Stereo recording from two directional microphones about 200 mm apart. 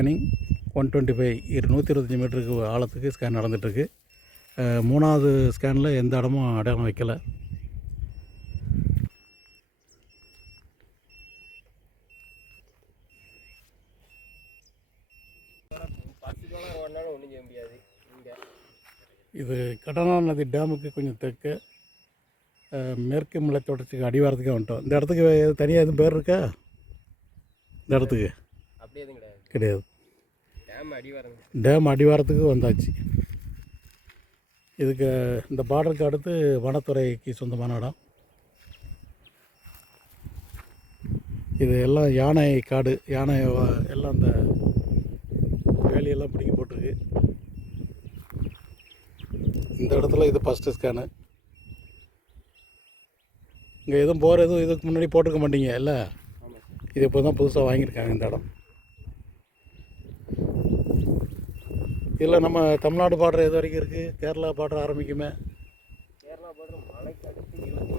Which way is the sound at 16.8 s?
60° left (ahead or behind).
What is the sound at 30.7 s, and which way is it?
Speech, 60° left (ahead or behind).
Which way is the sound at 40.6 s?
5° right (ahead or behind).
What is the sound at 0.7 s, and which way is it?
Speech, centre (ahead or behind).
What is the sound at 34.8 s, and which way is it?
Speech, centre (ahead or behind).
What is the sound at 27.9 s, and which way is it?
Speech, centre (ahead or behind).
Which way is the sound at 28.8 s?
25° left (ahead or behind).